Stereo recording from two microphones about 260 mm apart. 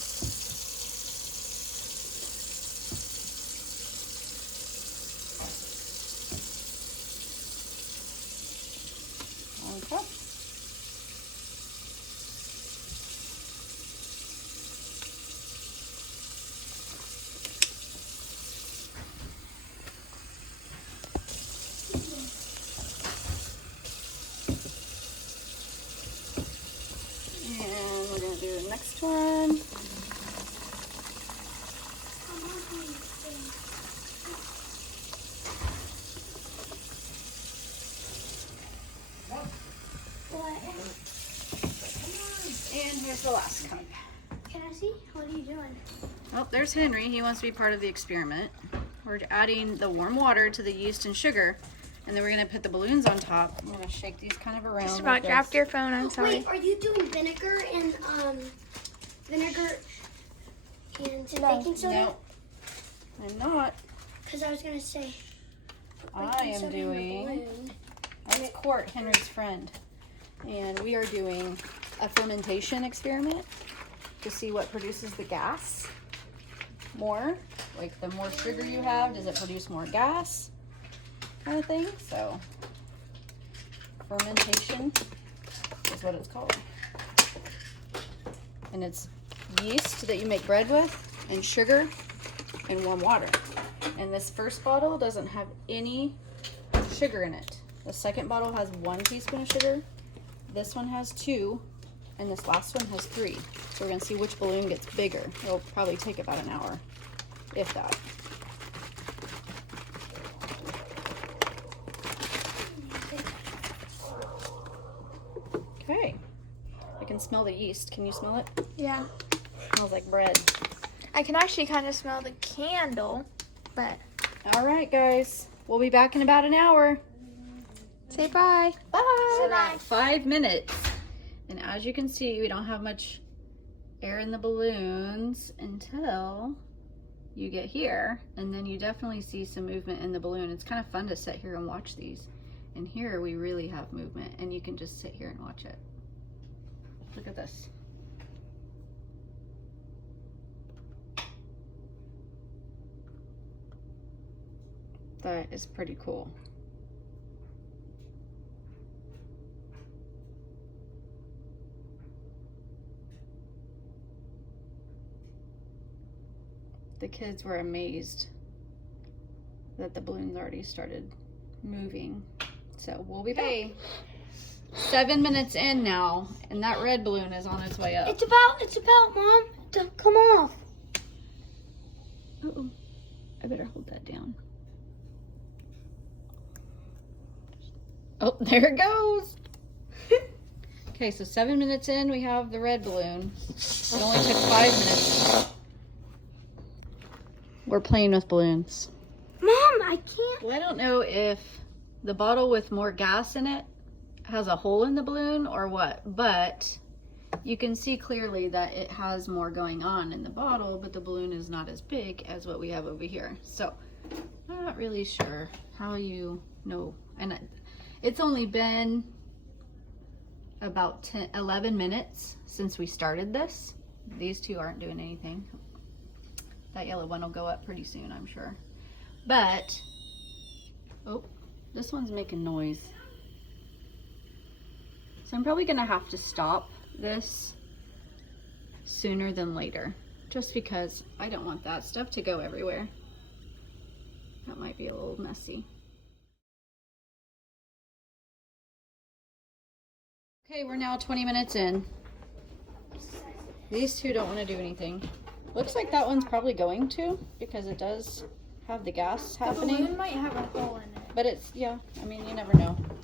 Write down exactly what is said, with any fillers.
Okay. And we're going to do the next one. And here's the last cup. Can I see? What are you doing? Oh, there's Henry. He wants to be part of the experiment. We're adding the warm water to the yeast and sugar, and then we're going to put the balloons on top. I'm going to shake these kind of around. Just about like dropped your phone. I'm sorry. Wait, are you doing vinegar and um, vinegar and some no. baking soda? No, I'm not. Because I was going to say. I am doing. That's Court, Henry's friend, and we are doing a fermentation experiment to see what produces the gas more. Like the more sugar you have, does it produce more gas kind of thing? So fermentation is what it's called. And it's yeast that you make bread with, and sugar and warm water. And this first bottle doesn't have any sugar in it. The second bottle has one teaspoon of sugar. This one has two. And this last one has three. So we're gonna see which balloon gets bigger. It'll probably take about an hour, if that. Okay. I can smell the yeast. Can you smell it? Yeah. It smells like bread. I can actually kind of smell the candle, but. All right, guys. We'll be back in about an hour. Say bye. Bye. Say bye. Five minutes. And as you can see, we don't have much air in the balloons until you get here. And then you definitely see some movement in the balloon. It's kind of fun to sit here and watch these. And here we really have movement, and you can just sit here and watch it. Look at this. That is pretty cool. The kids were amazed that the balloons already started moving. So we'll be back. Seven minutes in now, and that red balloon is on its way up. It's about, it's about, Mom. Don't come off. Uh-oh. I better hold that down. Oh, there it goes. Okay, so seven minutes in, we have the red balloon. It only took five minutes. We're playing with balloons. Mom, I can't. Well, I don't know if the bottle with more gas in it has a hole in the balloon or what, but you can see clearly that it has more going on in the bottle, but the balloon is not as big as what we have over here. So I'm not really sure how you know. And it's only been about ten, eleven minutes since we started this. These two aren't doing anything. That yellow one will go up pretty soon, I'm sure. But, oh, this one's making noise. So I'm probably gonna have to stop this sooner than later, just because I don't want that stuff to go everywhere. That might be a little messy. Okay, we're now twenty minutes in. These two don't want to do anything. Looks like that one's probably going to, because it does have the gas happening. The balloon might have a hole in it. But it's, yeah, I mean, you never know.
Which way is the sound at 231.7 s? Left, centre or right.
Left.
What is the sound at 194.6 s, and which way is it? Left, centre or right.
Speech, left.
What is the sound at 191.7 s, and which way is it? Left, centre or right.
A woman's voice, centre.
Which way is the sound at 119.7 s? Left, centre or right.
Left.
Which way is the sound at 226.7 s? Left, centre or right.
Centre.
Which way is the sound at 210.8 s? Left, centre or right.
Centre.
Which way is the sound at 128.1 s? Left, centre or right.
Centre.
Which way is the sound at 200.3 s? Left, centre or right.
Centre.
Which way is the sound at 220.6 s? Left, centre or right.
Centre.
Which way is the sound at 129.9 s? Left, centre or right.
Centre.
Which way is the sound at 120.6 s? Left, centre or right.
Centre.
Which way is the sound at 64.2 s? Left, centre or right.
Right.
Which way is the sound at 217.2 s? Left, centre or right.
Centre.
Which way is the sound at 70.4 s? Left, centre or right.
Left.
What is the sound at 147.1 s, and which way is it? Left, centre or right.
Speech, centre.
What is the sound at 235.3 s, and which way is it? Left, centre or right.
A woman's voice, centre.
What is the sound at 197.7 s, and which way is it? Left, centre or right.
A woman's voice, centre.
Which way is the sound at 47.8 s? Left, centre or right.
Left.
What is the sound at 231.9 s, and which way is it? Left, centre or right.
A woman's voice, centre.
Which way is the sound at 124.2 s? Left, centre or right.
Left.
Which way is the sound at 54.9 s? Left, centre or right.
Centre.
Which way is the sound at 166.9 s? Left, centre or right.
Centre.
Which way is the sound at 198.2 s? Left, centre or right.
Centre.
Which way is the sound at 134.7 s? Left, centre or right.
Centre.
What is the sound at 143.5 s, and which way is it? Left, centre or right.
Speech, centre.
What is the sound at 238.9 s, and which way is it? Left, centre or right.
A woman's voice, centre.